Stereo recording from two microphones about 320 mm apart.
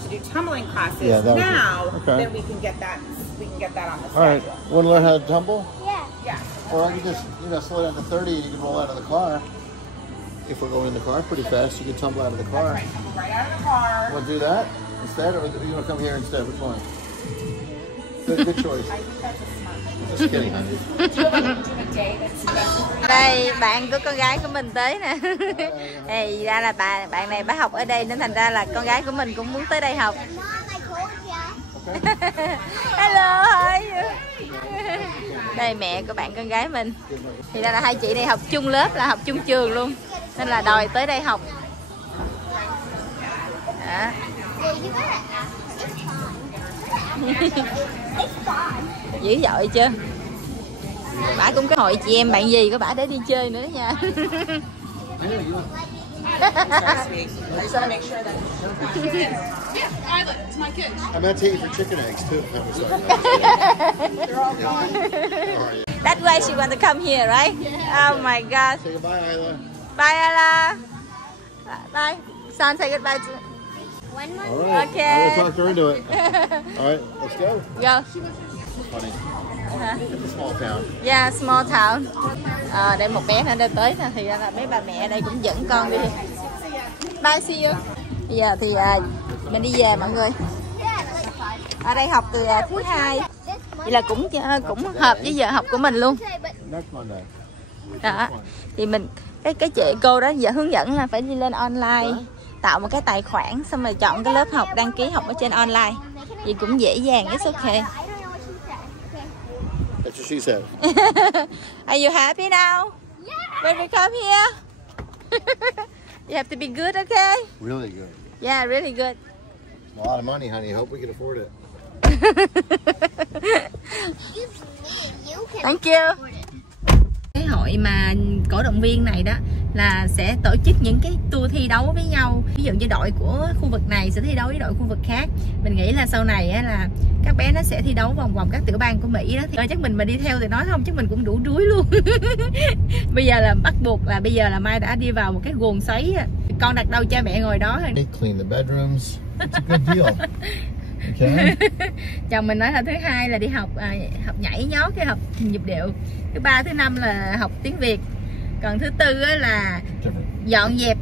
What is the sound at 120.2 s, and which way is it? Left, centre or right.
Speech, left.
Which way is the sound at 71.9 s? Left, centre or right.
Centre.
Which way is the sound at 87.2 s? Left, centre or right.
Centre.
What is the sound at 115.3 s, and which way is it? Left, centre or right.
Speech, centre.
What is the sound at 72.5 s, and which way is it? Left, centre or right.
Speech, centre.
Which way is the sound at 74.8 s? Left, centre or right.
Centre.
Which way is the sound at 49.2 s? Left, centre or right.
Centre.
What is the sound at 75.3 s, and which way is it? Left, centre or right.
A woman's voice, centre.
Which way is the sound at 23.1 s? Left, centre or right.
Centre.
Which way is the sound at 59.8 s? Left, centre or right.
Left.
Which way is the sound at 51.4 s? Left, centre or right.
Centre.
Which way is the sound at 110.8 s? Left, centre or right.
Centre.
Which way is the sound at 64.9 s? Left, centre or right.
Centre.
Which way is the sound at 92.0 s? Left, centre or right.
Centre.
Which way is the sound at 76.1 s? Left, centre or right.
Centre.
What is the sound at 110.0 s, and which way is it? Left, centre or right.
Speech, right.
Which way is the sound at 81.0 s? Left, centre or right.
Centre.